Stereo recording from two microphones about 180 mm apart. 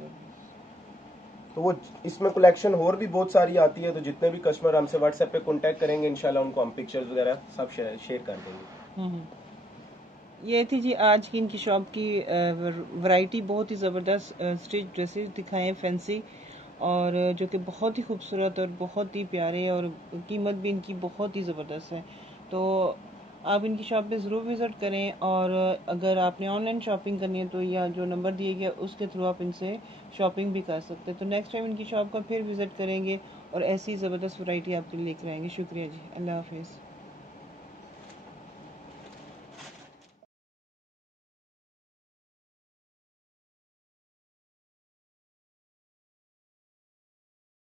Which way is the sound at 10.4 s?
35° right (ahead or behind).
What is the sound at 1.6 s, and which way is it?
Speech, 15° left (ahead or behind).